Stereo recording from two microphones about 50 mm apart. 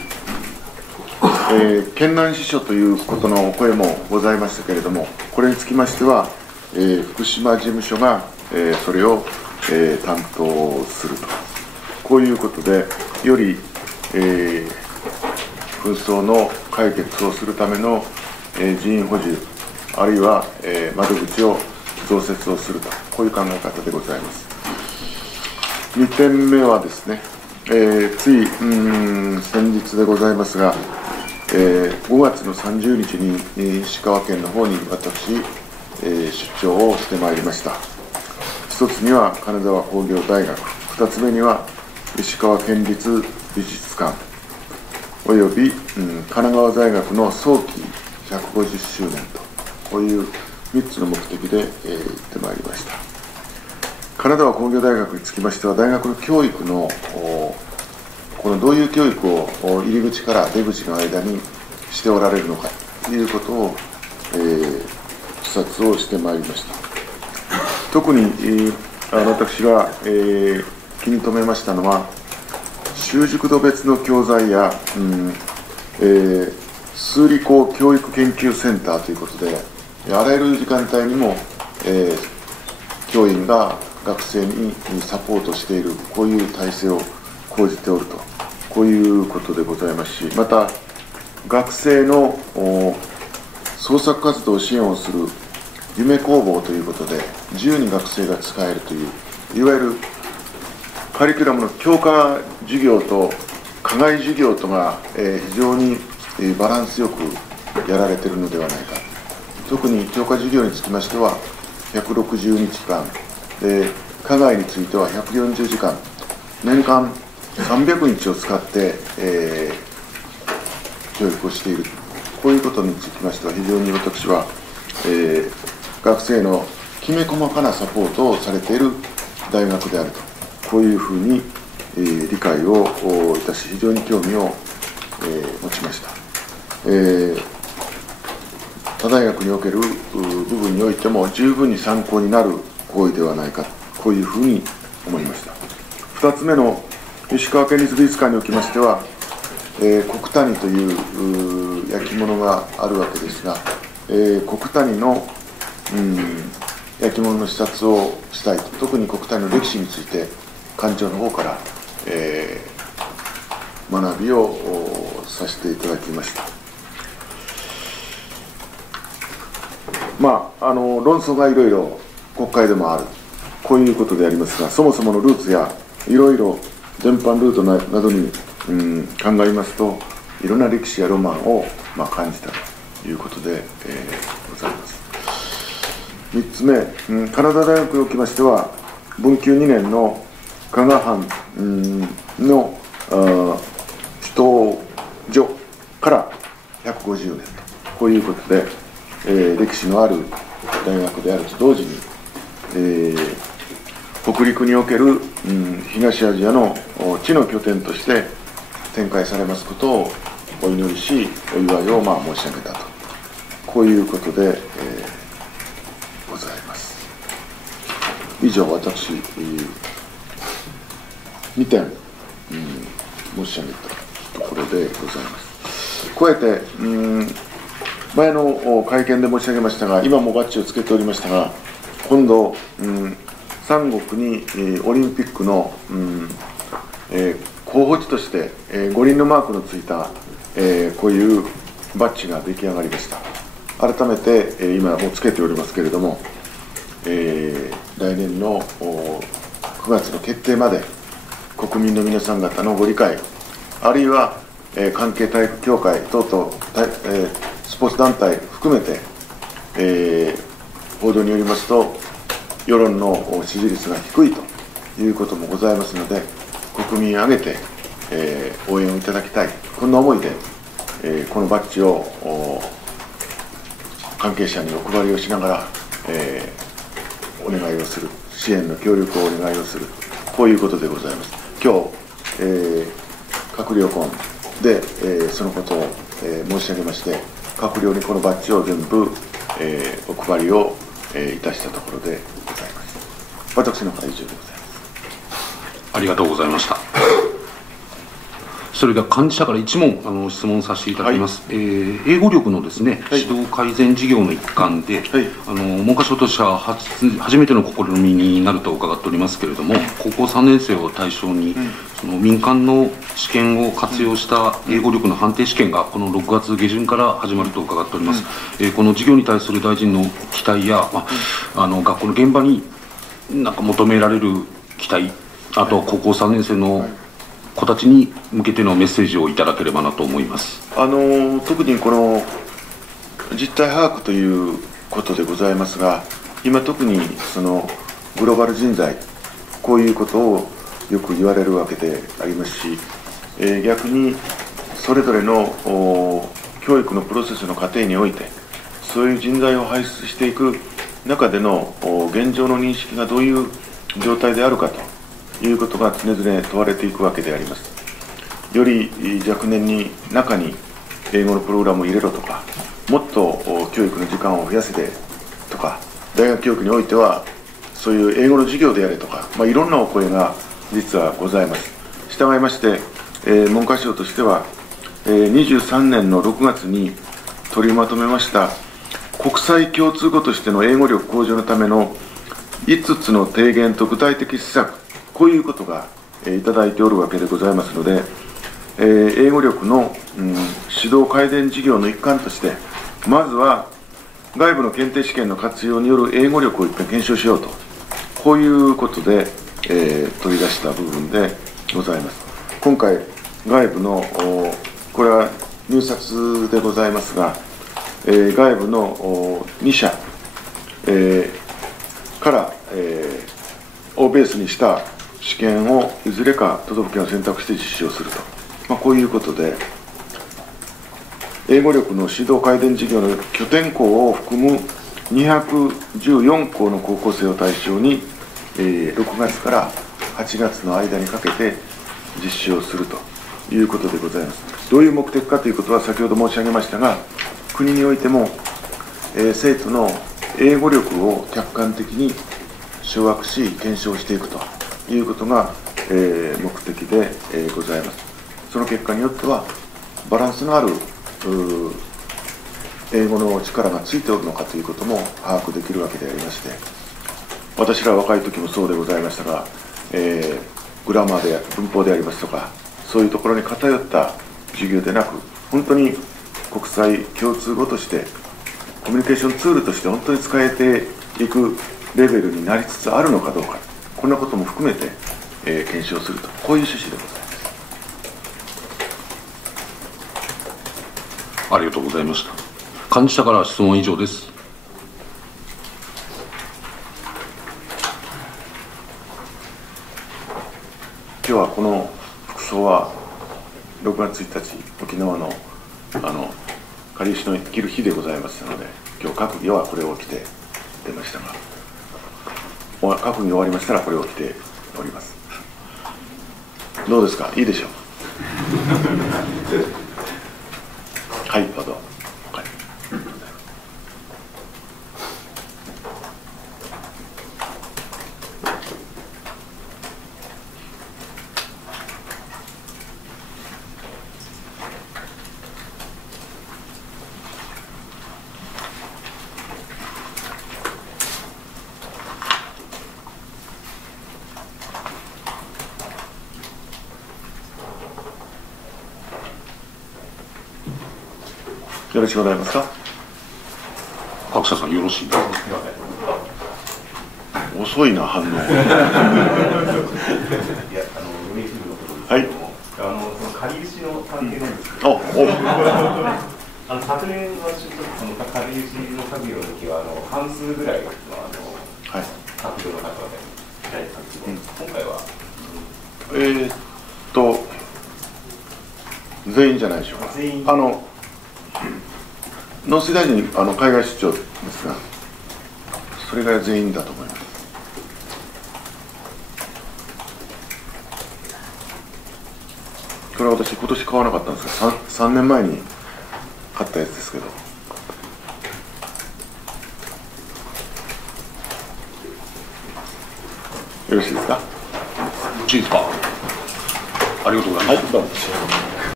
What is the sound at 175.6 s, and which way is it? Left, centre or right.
Speech, centre.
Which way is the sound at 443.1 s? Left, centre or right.
Centre.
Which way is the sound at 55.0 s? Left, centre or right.
Centre.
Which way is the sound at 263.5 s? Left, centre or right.
Centre.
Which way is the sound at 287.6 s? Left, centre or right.
Left.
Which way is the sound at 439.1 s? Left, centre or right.
Left.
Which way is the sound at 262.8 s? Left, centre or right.
Centre.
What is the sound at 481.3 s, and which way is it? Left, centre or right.
Speech, centre.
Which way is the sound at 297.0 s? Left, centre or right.
Centre.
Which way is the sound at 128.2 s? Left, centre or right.
Centre.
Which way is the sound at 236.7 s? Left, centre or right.
Centre.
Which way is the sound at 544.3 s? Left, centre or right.
Centre.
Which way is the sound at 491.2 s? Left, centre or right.
Centre.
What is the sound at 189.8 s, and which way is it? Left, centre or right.
Speech, centre.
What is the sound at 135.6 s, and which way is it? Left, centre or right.
Speech, centre.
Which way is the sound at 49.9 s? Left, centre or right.
Centre.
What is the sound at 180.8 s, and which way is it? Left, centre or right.
Speech, centre.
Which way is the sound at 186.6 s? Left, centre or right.
Centre.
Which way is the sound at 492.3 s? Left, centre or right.
Left.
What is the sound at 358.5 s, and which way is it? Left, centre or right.
Speech, centre.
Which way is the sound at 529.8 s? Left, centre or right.
Centre.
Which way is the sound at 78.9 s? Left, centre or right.
Centre.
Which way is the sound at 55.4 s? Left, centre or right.
Centre.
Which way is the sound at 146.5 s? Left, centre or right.
Centre.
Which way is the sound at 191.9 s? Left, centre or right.
Centre.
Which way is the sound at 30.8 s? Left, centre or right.
Centre.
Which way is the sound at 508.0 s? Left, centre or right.
Centre.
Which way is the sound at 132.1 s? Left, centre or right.
Centre.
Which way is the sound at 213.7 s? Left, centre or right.
Centre.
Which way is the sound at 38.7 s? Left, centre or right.
Centre.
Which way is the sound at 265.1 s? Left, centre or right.
Centre.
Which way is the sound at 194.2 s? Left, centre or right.
Centre.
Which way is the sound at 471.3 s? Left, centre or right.
Centre.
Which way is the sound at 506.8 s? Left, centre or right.
Centre.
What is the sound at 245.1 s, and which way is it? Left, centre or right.
Speech, centre.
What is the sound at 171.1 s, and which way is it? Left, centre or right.
Speech, centre.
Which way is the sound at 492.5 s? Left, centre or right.
Centre.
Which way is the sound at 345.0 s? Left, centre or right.
Centre.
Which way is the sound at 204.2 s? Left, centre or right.
Centre.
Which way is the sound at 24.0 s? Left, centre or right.
Centre.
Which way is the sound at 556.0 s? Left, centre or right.
Centre.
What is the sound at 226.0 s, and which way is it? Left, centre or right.
Speech, centre.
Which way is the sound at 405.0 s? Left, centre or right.
Centre.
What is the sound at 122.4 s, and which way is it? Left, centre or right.
Speech, centre.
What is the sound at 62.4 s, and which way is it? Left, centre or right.
Speech, centre.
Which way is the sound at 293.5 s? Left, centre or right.
Centre.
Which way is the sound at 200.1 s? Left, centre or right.
Centre.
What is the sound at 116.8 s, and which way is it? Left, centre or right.
Speech, centre.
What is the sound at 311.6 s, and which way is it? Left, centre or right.
Speech, centre.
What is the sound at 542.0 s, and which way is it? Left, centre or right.
Speech, centre.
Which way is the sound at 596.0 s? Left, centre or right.
Centre.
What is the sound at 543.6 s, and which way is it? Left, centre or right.
Vehicle, centre.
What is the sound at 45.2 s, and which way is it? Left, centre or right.
Speech, centre.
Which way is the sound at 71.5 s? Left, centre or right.
Centre.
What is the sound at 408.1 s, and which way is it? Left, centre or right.
Speech, centre.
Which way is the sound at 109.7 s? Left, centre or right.
Centre.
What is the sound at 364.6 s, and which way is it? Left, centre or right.
Speech, left.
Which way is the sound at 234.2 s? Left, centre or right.
Centre.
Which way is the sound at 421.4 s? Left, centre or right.
Centre.